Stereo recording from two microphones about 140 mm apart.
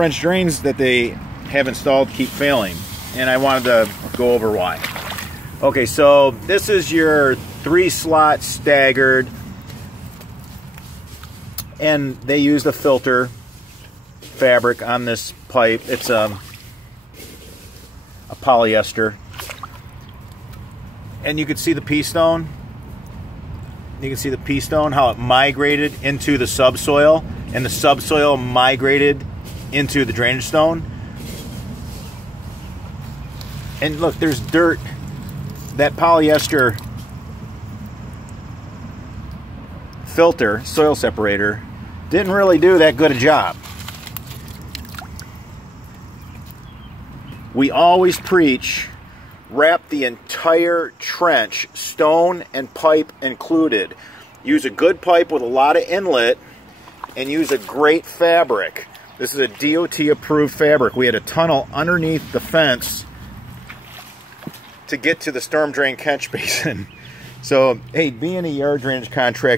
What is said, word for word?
French drains that they have installed keep failing, and I wanted to go over why. Okay, so this is your three slot staggered, and they use the filter fabric on this pipe. It's a, a polyester, and you can see the pea stone. You can see the pea stone, how it migrated into the subsoil, and the subsoil migrated into the drainage stone. And look, there's dirt. That polyester filter, soil separator, didn't really do that good a job. We always preach, wrap the entire trench, stone and pipe included. Use a good pipe with a lot of inlet, and use a great fabric. This is a D O T approved fabric. We had a tunnel underneath the fence to get to the storm drain catch basin. So, hey, being a yard drainage contractor,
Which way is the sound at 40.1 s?
5° left (ahead or behind).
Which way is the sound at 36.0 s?
25° left (ahead or behind).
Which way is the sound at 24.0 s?
15° left (ahead or behind).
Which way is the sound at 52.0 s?
15° left (ahead or behind).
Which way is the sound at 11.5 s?
35° left (ahead or behind).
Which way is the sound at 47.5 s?
20° left (ahead or behind).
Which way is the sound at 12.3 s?
35° left (ahead or behind).